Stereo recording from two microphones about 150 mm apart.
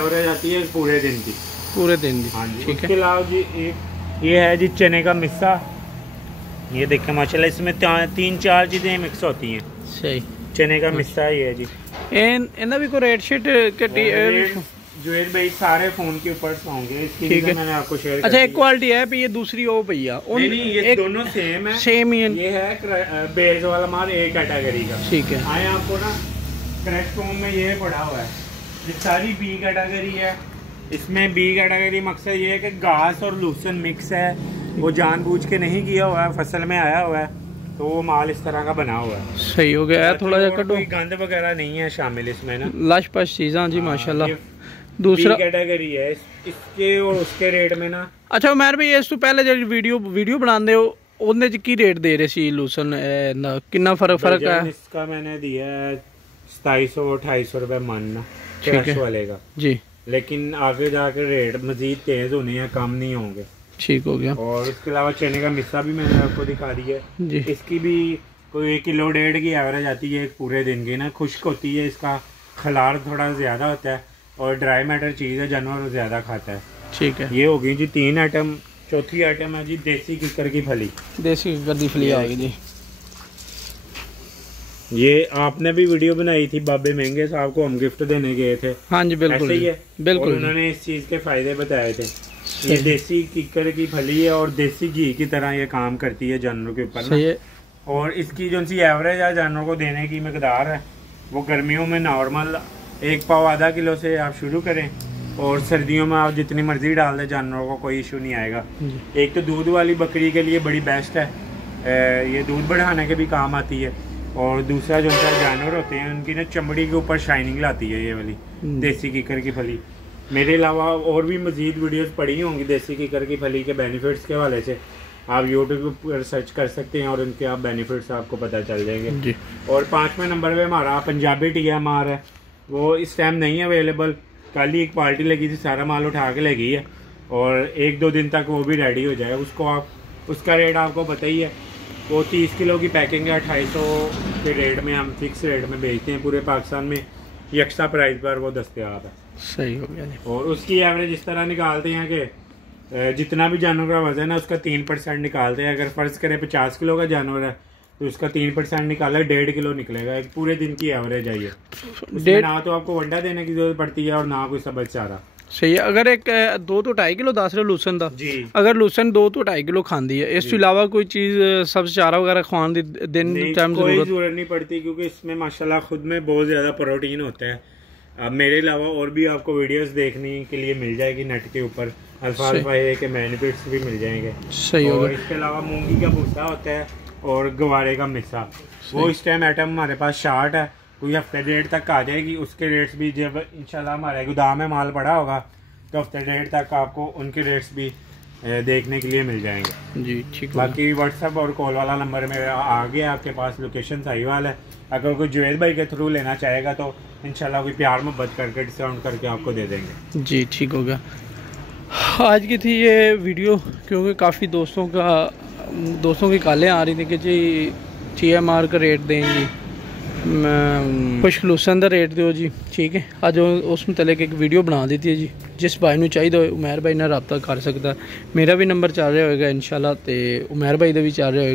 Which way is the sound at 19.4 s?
15° right (ahead or behind).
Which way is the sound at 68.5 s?
25° right (ahead or behind).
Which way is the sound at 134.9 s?
35° right (ahead or behind).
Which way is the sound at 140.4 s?
40° right (ahead or behind).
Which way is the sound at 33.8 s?
20° right (ahead or behind).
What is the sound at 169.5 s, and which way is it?
Speech, 5° right (ahead or behind).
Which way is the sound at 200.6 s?
25° right (ahead or behind).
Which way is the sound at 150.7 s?
30° right (ahead or behind).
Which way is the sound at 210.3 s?
10° right (ahead or behind).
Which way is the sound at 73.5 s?
25° right (ahead or behind).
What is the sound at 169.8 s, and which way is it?
Speech, 20° right (ahead or behind).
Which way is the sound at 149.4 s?
10° right (ahead or behind).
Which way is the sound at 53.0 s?
15° left (ahead or behind).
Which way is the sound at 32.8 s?
40° right (ahead or behind).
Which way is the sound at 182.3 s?
30° right (ahead or behind).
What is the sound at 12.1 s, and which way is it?
Speech, 10° right (ahead or behind).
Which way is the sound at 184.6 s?
30° right (ahead or behind).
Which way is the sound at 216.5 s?
Centre (ahead or behind).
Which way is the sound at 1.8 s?
20° left (ahead or behind).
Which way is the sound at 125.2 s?
25° right (ahead or behind).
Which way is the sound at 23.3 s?
25° right (ahead or behind).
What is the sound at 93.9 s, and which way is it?
Speech, 10° right (ahead or behind).